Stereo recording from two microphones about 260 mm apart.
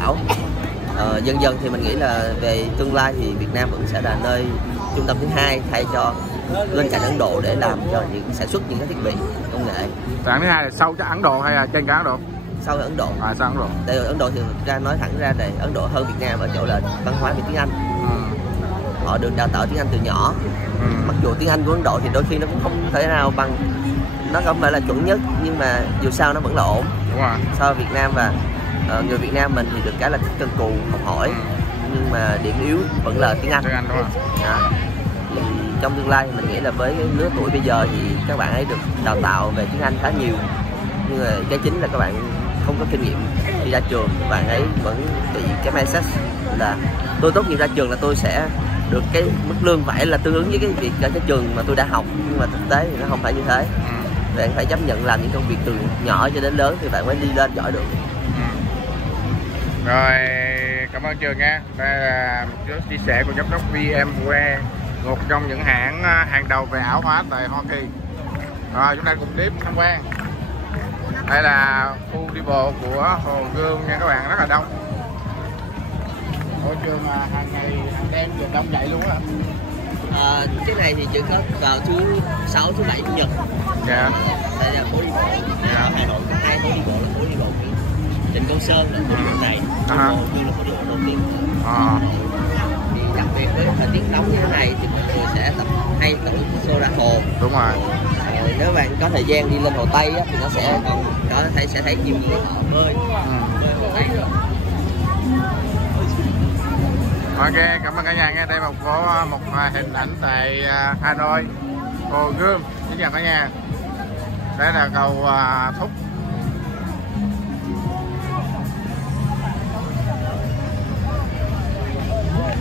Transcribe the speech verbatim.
Ờ, dần dần thì mình nghĩ là về tương lai thì Việt Nam vẫn sẽ là nơi trung tâm thứ hai thay cho lên cạnh Ấn Độ để làm cho những sản xuất những cái thiết bị công nghệ. Sản thứ hai là sau cho Ấn Độ hay là trên cả Ấn Độ? Sau Ấn Độ. À, sau Ấn Độ. Tại Ấn Độ thì ra nói thẳng ra là Ấn Độ hơn Việt Nam ở chỗ là văn hóa về tiếng Anh. Ừ. Họ được đào tạo tiếng Anh từ nhỏ. Ừ. Mặc dù tiếng Anh của Ấn Độ thì đôi khi nó cũng không thể nào bằng, nó không phải là chuẩn nhất, nhưng mà dù sao nó vẫn là ổn. Đúng rồi. So với Việt Nam, và uh, người Việt Nam mình thì được cái là thích cần cù học hỏi. Ừ. Nhưng mà điểm yếu vẫn là tiếng Anh. Tiếng Anh đúng không? À, thì trong tương lai thì mình nghĩ là với cái lứa tuổi bây giờ thì các bạn ấy được đào tạo về tiếng Anh khá nhiều, nhưng mà cái chính là các bạn không có kinh nghiệm khi ra trường. Các bạn ấy vẫn bị cái mindset là tôi tốt nghiệp ra trường là tôi sẽ được cái mức lương phải là tương ứng với cái việc ở cái trường mà tôi đã học, nhưng mà thực tế thì nó không phải như thế. Bạn phải chấp nhận làm những công việc từ nhỏ cho đến lớn thì bạn mới đi lên giỏi được. Rồi, cảm ơn Trường nha. Đây là một chút chia sẻ của giám đốc VMwear, một trong những hãng hàng đầu về áo hóa tại Hoa Kỳ. Rồi, chúng ta cùng tiếp tham quan. Đây là khu đi bộ của Hồ Gươm nha các bạn, rất là đông. Hội trường mà hàng ngày hàng đêm giờ đông vậy luôn á. À, cái này thì chỉ có vào thứ sáu, thứ bảy, chủ nhật. Dạ. Đây là phố đi bộ. Dạ. Ở Hà Nội có hai phố đi bộ, là phố đi bộ Trịnh Công Sơn là phố đi bộ này, phố à. Hồ Gươm là phố đi bộ đầu tiên. À. Thì đặc biệt với thời tiết nóng như thế này thì mọi người sẽ tập hay tổ xô ra hồ. Đúng rồi. Rồi nếu bạn có thời gian đi lên Hồ Tây á, thì nó sẽ còn có thể sẽ thấy nhiều người bơi. Ừ. Bơi Hồ Tây. Ok, cảm ơn cả nhà nghe. Đây một có một hình ảnh tại Hà Nội, Hồ Gươm. Xin chào cả nhà. Đây là cầu uh, Thúc.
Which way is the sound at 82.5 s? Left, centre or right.
Right.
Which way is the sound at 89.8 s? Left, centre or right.
Centre.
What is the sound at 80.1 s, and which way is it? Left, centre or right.
Speech, right.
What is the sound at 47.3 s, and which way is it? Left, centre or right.
Speech, centre.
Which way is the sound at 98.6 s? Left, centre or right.
Right.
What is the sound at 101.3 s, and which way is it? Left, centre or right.
Speech, right.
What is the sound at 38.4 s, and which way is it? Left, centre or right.
Speech, centre.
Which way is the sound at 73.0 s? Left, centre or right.
Centre.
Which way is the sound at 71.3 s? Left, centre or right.
Centre.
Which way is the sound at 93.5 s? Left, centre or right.
Right.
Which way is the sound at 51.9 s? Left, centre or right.
Centre.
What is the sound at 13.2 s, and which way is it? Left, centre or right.
Speech, centre.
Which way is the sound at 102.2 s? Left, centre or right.
Right.